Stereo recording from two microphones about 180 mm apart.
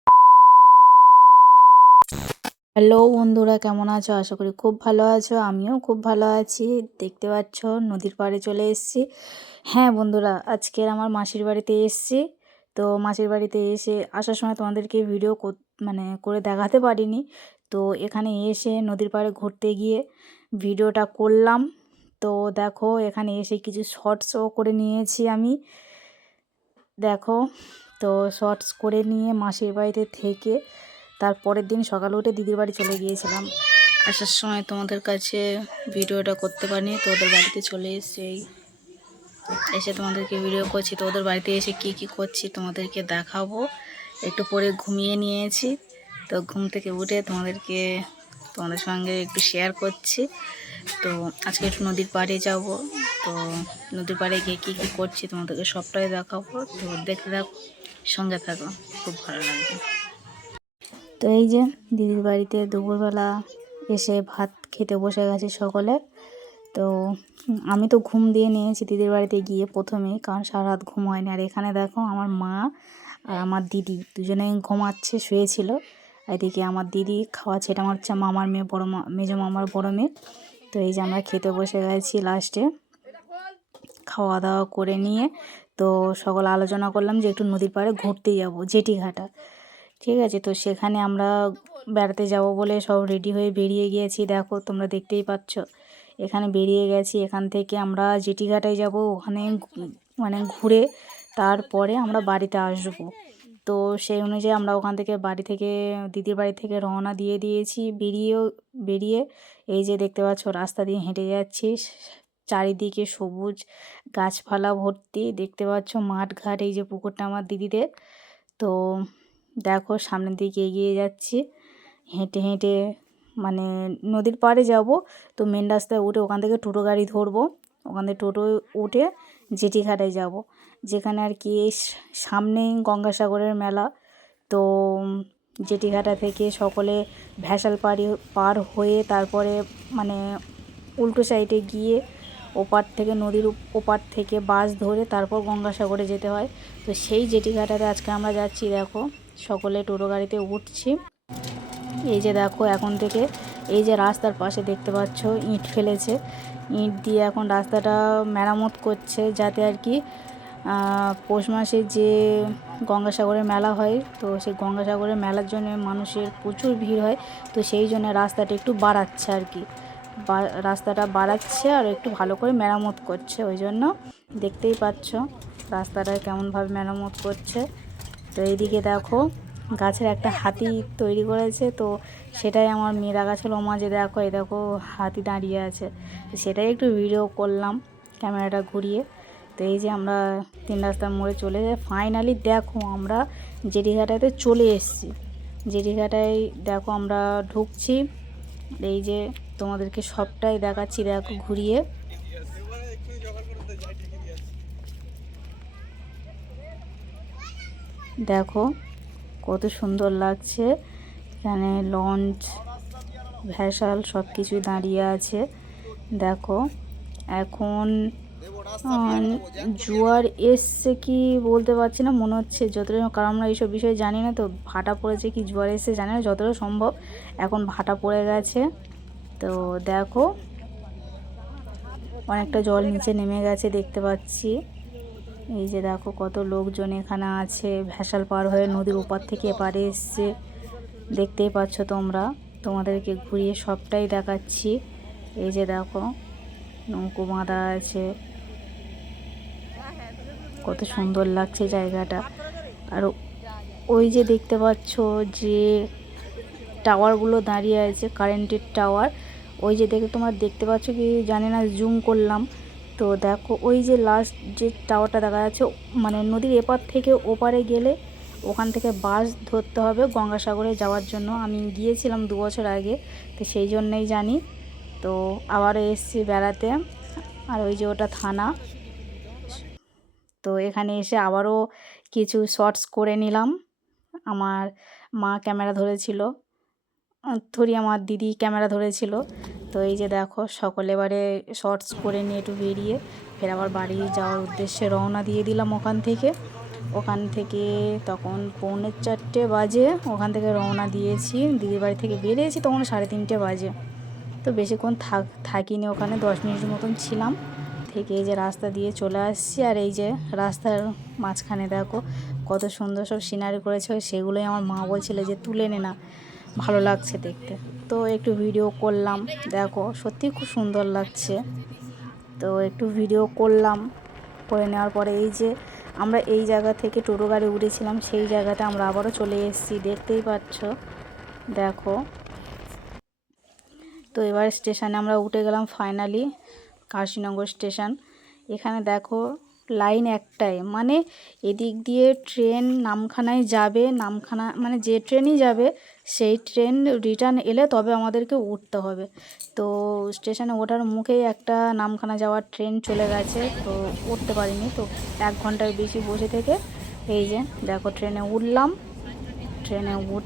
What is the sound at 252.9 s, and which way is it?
Speech, centre (ahead or behind).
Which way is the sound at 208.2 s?
5° right (ahead or behind).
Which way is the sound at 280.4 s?
5° right (ahead or behind).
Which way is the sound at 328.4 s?
5° left (ahead or behind).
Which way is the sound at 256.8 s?
5° right (ahead or behind).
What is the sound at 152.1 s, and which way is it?
Speech, 5° right (ahead or behind).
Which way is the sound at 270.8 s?
5° left (ahead or behind).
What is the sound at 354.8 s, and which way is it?
Speech, 5° left (ahead or behind).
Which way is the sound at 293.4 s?
5° left (ahead or behind).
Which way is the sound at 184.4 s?
Centre (ahead or behind).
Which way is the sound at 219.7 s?
5° right (ahead or behind).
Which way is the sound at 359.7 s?
Centre (ahead or behind).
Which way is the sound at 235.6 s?
10° right (ahead or behind).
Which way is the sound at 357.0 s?
5° right (ahead or behind).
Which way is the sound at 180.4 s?
10° right (ahead or behind).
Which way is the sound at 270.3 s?
5° right (ahead or behind).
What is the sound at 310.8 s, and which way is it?
A woman's voice, 10° left (ahead or behind).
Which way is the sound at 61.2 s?
20° right (ahead or behind).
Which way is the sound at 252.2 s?
10° left (ahead or behind).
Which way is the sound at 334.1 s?
5° right (ahead or behind).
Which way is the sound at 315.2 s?
Centre (ahead or behind).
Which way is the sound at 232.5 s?
10° right (ahead or behind).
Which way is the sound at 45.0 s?
5° left (ahead or behind).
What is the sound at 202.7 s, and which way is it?
Vehicle, 45° left (ahead or behind).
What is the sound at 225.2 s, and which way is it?
Speech, 10° right (ahead or behind).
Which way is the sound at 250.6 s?
5° right (ahead or behind).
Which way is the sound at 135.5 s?
10° right (ahead or behind).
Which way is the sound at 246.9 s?
5° left (ahead or behind).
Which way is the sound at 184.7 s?
10° right (ahead or behind).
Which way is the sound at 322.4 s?
5° right (ahead or behind).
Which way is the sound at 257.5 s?
5° right (ahead or behind).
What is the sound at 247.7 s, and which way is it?
Speech, 10° right (ahead or behind).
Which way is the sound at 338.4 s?
5° right (ahead or behind).